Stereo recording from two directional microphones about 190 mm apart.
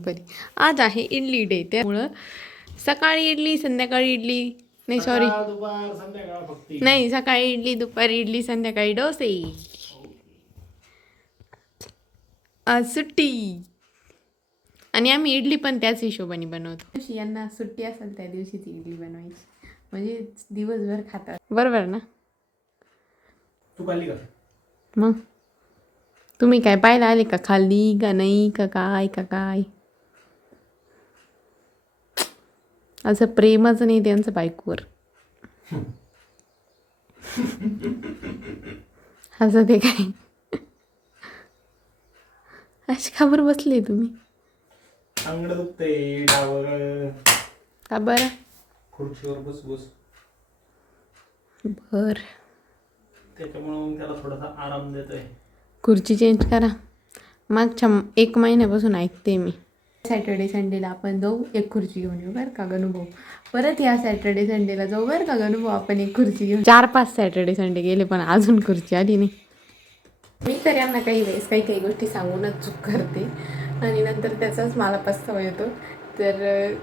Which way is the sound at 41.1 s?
5° right (ahead or behind).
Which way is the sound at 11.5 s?
5° right (ahead or behind).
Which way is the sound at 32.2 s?
15° left (ahead or behind).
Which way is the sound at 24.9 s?
10° right (ahead or behind).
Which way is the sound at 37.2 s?
10° right (ahead or behind).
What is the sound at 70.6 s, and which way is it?
A woman's voice, 10° right (ahead or behind).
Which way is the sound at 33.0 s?
5° right (ahead or behind).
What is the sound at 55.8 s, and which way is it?
A woman's voice, centre (ahead or behind).